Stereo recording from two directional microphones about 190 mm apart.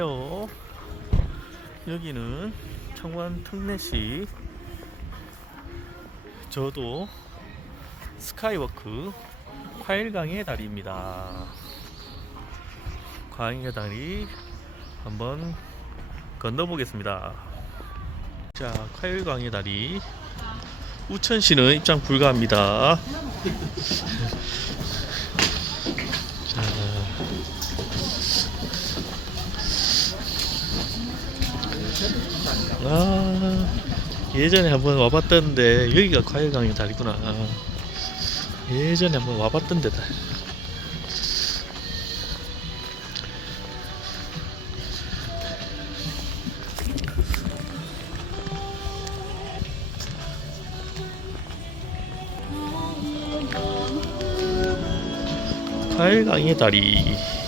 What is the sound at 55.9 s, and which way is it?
Speech, 15° left (ahead or behind).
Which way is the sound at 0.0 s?
5° left (ahead or behind).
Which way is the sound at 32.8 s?
20° left (ahead or behind).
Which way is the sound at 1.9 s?
Centre (ahead or behind).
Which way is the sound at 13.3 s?
10° left (ahead or behind).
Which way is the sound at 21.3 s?
15° left (ahead or behind).